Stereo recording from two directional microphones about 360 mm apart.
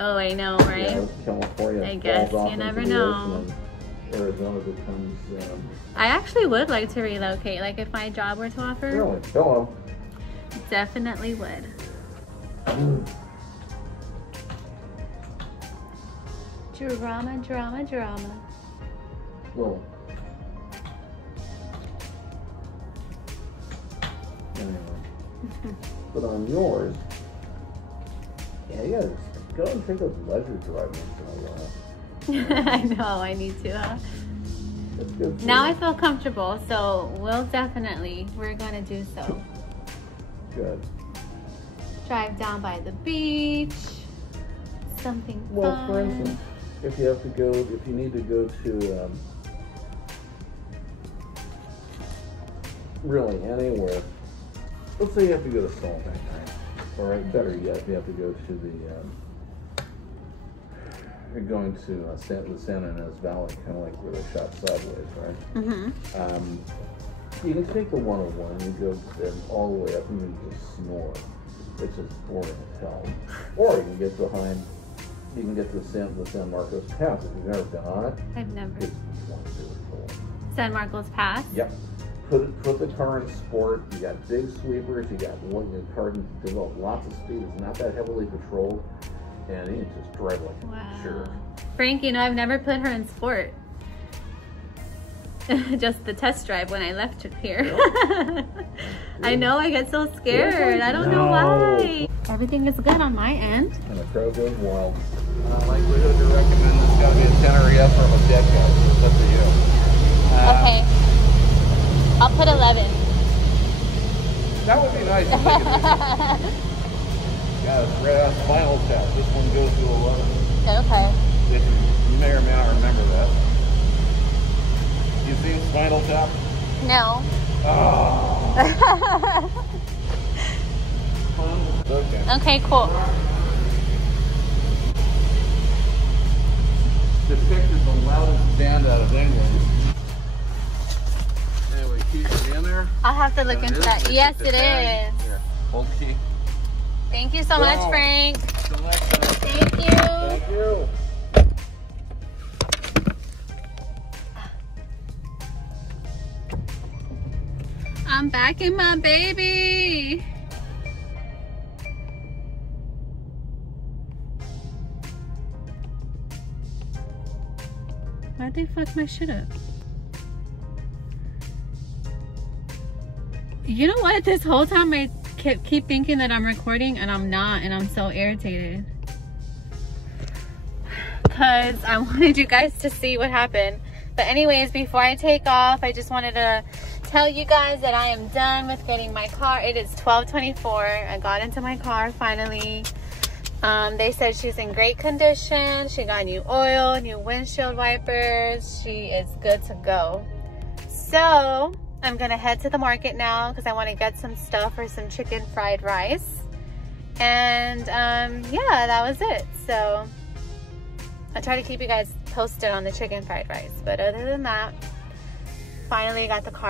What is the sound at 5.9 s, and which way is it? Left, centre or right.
A woman's voice, centre.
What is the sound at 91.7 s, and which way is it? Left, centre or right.
A woman's voice, centre.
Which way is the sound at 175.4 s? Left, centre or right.
Centre.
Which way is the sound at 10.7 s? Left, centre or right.
Centre.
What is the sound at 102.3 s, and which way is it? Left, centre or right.
Speech, centre.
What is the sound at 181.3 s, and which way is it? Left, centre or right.
A woman's voice, centre.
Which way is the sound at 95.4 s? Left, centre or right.
Centre.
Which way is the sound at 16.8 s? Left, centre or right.
Centre.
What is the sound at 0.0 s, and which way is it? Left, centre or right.
A woman's voice, centre.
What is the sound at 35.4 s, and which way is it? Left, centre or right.
A woman's voice, centre.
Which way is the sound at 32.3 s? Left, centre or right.
Centre.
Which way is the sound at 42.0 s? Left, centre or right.
Centre.